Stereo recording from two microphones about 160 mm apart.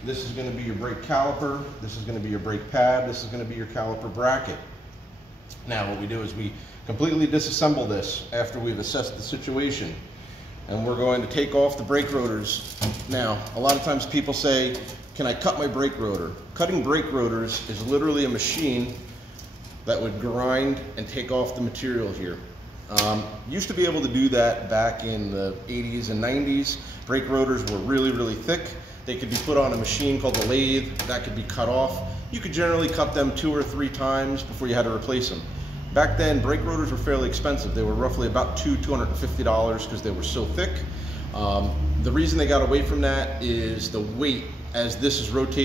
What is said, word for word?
This is going to be your brake caliper. This is going to be your brake pad. This is going to be your caliper bracket. Now what we do is we completely disassemble this after we've assessed the situation. And we're going to take off the brake rotors. Now, a lot of times people say, can I cut my brake rotor? Cutting brake rotors is literally a machine that would grind and take off the material here. Um, used to be able to do that back in the eighties and nineties. Brake rotors were really, really thick. They could be put on a machine called a lathe that could be cut off. You could generally cut them two or three times before you had to replace them. Back then, brake rotors were fairly expensive. They were roughly about two, two hundred fifty dollars because they were so thick. Um, the reason they got away from that is the weight as this is rotating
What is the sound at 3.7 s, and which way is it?
Speech, 15° left (ahead or behind).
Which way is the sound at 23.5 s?
15° right (ahead or behind).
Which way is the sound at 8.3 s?
20° left (ahead or behind).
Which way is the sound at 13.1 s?
20° right (ahead or behind).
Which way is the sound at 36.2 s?
Centre (ahead or behind).